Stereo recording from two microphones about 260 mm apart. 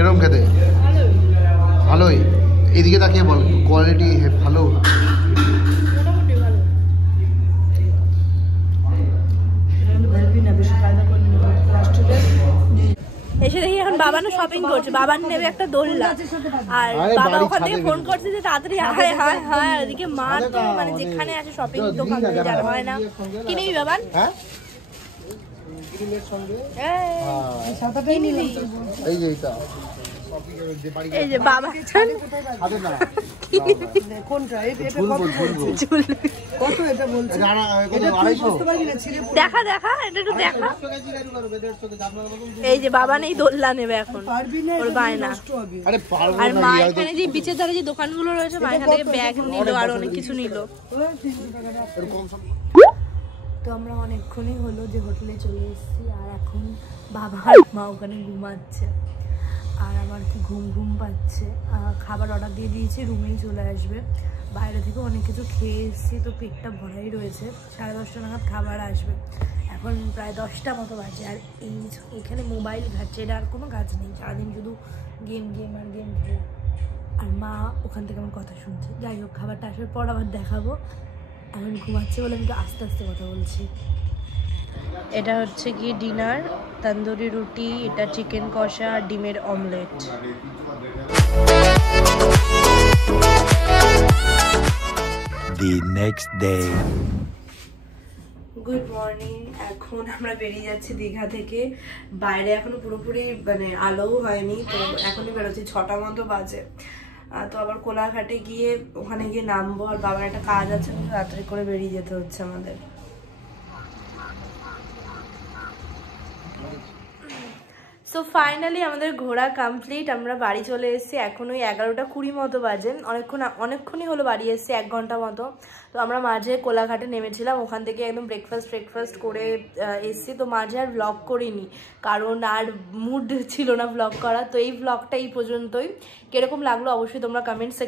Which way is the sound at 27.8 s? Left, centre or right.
Left.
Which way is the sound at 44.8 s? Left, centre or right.
Centre.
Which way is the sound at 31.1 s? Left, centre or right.
Centre.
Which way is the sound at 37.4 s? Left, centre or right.
Right.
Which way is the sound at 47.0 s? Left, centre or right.
Centre.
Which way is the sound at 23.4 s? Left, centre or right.
Centre.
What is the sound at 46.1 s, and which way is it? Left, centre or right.
Speech, right.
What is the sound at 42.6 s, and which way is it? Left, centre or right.
A woman's voice, centre.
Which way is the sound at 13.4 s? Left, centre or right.
Centre.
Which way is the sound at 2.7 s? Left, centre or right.
Centre.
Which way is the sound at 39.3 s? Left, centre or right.
Centre.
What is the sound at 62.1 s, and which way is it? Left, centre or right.
Speech, centre.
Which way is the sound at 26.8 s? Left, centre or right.
Centre.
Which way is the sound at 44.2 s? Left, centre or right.
Centre.